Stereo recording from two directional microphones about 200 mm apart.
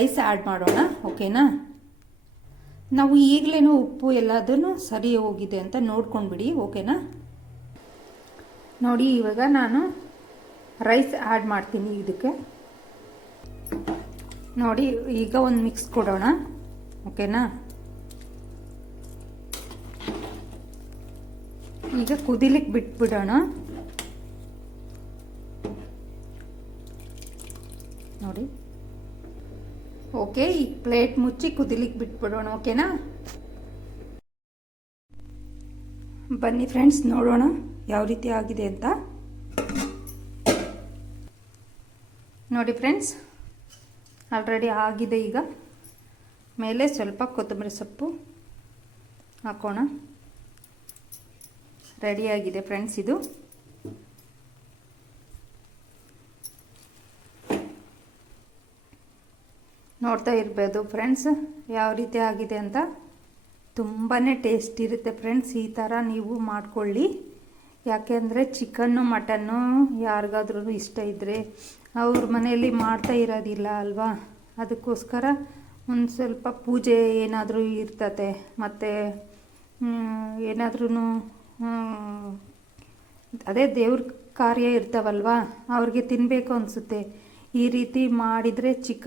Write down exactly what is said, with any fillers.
Rice add ಮಾಡೋಣ. ಓಕೆನಾ, ನಾವು ಈಗಲೇ ಉಪ್ಪು ಎಲ್ಲದನ್ನು ಸರಿ ಹೋಗಿದೆ ಅಂತ ನೋಡ್ಕೊಂಡ್ಬಿಡಿ. ಓಕೆನಾ, ನೋಡಿ ಇವಾಗ ನಾನು ರೈಸ್ ಆ್ಯಡ್ ಮಾಡ್ತೀನಿ ಇದಕ್ಕೆ. ನೋಡಿ ಈಗ ಒಂದು ಮಿಕ್ಸ್ ಕೊಡೋಣ. ಓಕೆನಾ, ಈಗ ಕುದಿಲಿಕ್ಕೆ ಬಿಟ್ಬಿಡೋಣ. ನೋಡಿ ಓಕೆ, ಈ ಪ್ಲೇಟ್ ಮುಚ್ಚಿ ಕುದಿಲಿಕ್ಕೆ ಬಿಟ್ಬಿಡೋಣ. ಓಕೆನಾ, ಬನ್ನಿ ಫ್ರೆಂಡ್ಸ್ ನೋಡೋಣ ಯಾವ ರೀತಿ ಆಗಿದೆ ಅಂತ. ನೋಡಿ ಫ್ರೆಂಡ್ಸ್, ಆಲ್ರೆಡಿ ಆಗಿದೆ. ಈಗ ಮೇಲೆ ಸ್ವಲ್ಪ ಕೊತ್ತಂಬರಿ ಸೊಪ್ಪು ಹಾಕೋಣ. ರೆಡಿಯಾಗಿದೆ ಫ್ರೆಂಡ್ಸ್ ಇದು. ನೋಡ್ತಾ ಇರ್ಬೋದು ಫ್ರೆಂಡ್ಸ್ ಯಾವ ರೀತಿ ಆಗಿದೆ ಅಂತ. ತುಂಬಾ ಟೇಸ್ಟ್ ಇರುತ್ತೆ ಫ್ರೆಂಡ್ಸ್. ಈ ಥರ ನೀವು ಮಾಡ್ಕೊಳ್ಳಿ. ಯಾಕೆಂದರೆ ಚಿಕನ್ನು ಮಟನ್ನು ಯಾರಿಗಾದ್ರೂ ಇಷ್ಟ ಇದ್ದರೆ ಅವ್ರ ಮನೆಯಲ್ಲಿ ಮಾಡ್ತಾ ಇರೋದಿಲ್ಲ ಅಲ್ವಾ, ಅದಕ್ಕೋಸ್ಕರ ಒಂದು ಸ್ವಲ್ಪ ಪೂಜೆ ಏನಾದರೂ ಇರ್ತತೆ, ಮತ್ತು ಏನಾದ್ರೂ ಅದೇ ದೇವ್ರ ಕಾರ್ಯ ಇರ್ತಾವಲ್ವ, ಅವ್ರಿಗೆ ತಿನ್ನಬೇಕು ಅನಿಸುತ್ತೆ. ಈ ರೀತಿ ಮಾಡಿದರೆ ಚಿಕನ್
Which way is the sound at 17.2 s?
10° right (ahead or behind).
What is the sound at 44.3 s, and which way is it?
A woman's voice, 10° right (ahead or behind).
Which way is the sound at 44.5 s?
10° right (ahead or behind).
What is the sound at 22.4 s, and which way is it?
A woman's voice, 10° right (ahead or behind).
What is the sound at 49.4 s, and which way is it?
A woman's voice, 5° right (ahead or behind).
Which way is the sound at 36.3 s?
Centre (ahead or behind).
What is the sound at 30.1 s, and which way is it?
A woman's voice, 15° right (ahead or behind).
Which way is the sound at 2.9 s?
25° right (ahead or behind).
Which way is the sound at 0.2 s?
20° right (ahead or behind).